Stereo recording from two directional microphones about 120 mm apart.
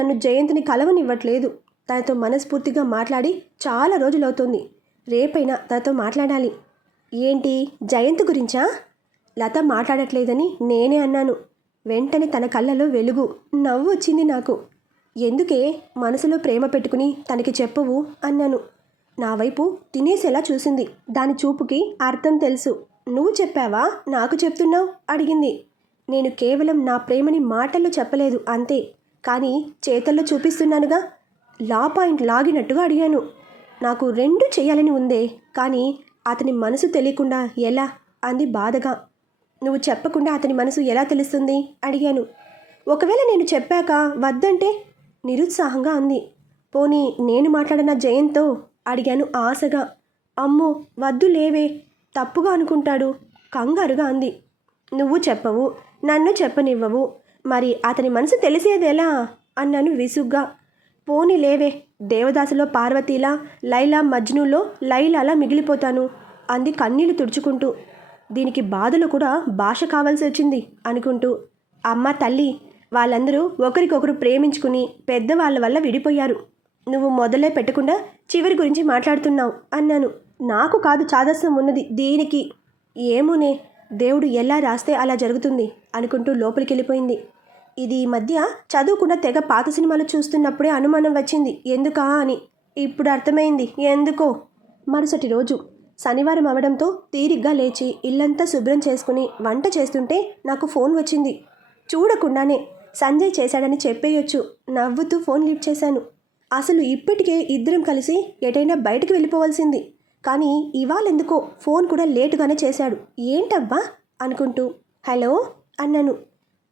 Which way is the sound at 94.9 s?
35° right (ahead or behind).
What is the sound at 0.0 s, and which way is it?
A woman's voice, 25° right (ahead or behind).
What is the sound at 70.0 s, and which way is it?
A woman's voice, 15° right (ahead or behind).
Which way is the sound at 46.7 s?
25° right (ahead or behind).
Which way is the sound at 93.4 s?
25° right (ahead or behind).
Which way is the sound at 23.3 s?
30° right (ahead or behind).